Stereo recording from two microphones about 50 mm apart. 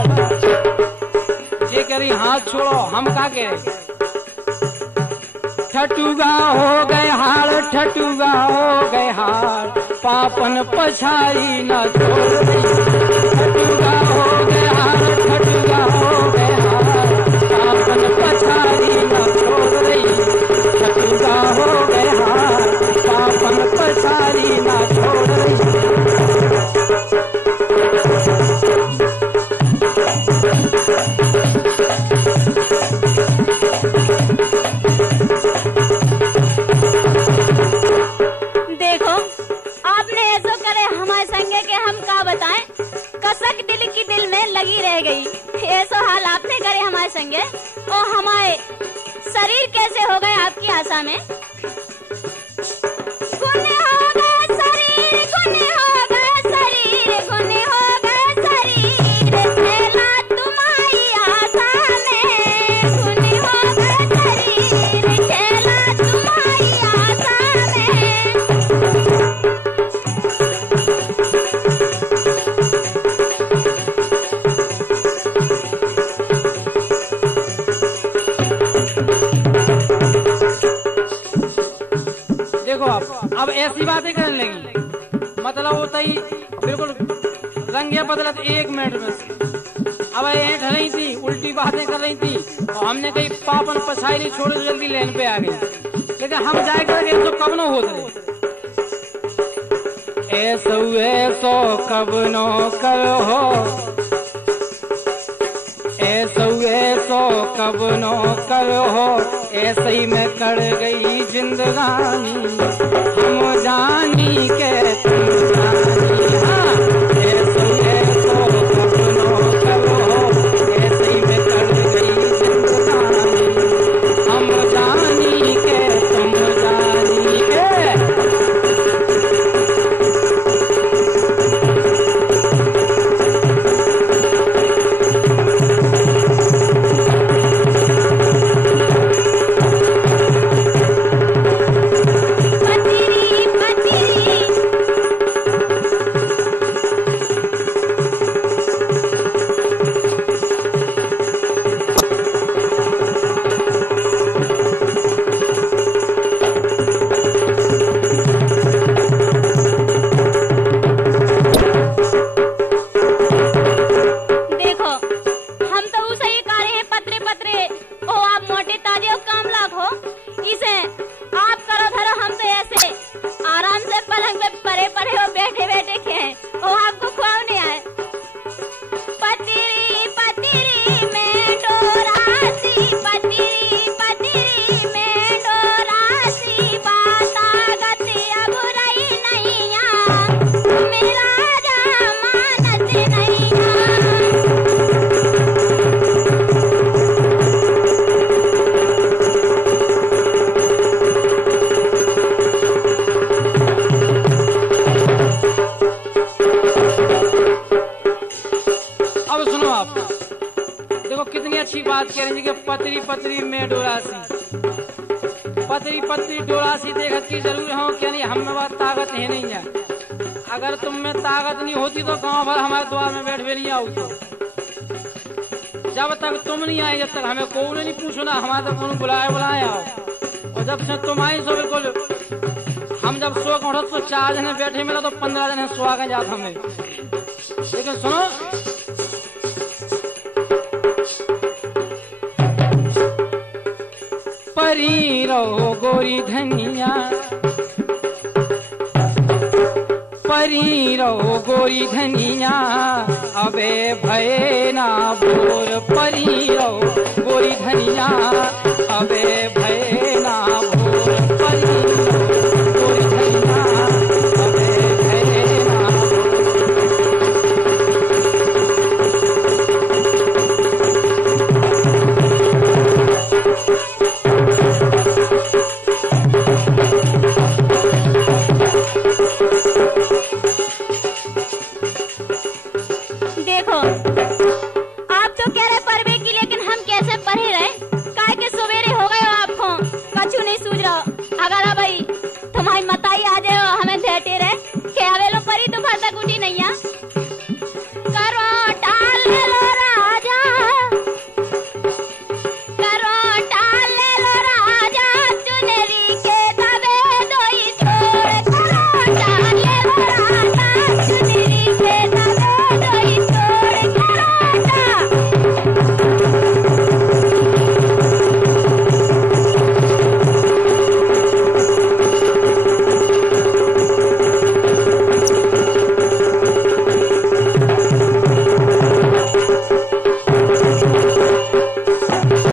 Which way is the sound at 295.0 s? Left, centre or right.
Left.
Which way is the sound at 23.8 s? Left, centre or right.
Left.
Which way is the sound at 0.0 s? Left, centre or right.
Left.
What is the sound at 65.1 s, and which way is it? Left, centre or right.
Music, left.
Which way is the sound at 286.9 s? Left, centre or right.
Left.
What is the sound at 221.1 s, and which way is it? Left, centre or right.
Speech, left.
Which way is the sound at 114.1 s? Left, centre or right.
Left.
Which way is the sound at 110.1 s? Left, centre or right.
Left.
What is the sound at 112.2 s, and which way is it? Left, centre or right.
Speech, left.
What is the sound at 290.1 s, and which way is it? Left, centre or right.
Music, left.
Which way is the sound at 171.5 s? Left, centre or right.
Left.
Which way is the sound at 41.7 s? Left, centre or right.
Left.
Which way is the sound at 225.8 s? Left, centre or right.
Left.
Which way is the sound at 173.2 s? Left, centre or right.
Left.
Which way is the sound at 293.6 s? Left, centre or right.
Left.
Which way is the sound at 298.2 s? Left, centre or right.
Left.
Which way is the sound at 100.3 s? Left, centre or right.
Left.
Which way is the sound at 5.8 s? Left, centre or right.
Left.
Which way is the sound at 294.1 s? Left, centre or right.
Left.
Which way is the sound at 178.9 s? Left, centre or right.
Left.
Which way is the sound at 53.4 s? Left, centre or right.
Left.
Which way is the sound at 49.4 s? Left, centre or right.
Left.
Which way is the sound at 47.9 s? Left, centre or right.
Left.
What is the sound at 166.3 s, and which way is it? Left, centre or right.
Music, left.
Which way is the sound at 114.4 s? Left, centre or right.
Left.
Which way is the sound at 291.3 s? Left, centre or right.
Left.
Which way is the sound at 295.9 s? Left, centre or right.
Left.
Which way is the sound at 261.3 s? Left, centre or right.
Left.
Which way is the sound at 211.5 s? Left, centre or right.
Left.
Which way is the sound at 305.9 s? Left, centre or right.
Left.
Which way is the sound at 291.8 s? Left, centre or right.
Left.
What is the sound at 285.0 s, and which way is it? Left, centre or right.
Music, left.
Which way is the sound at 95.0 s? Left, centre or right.
Left.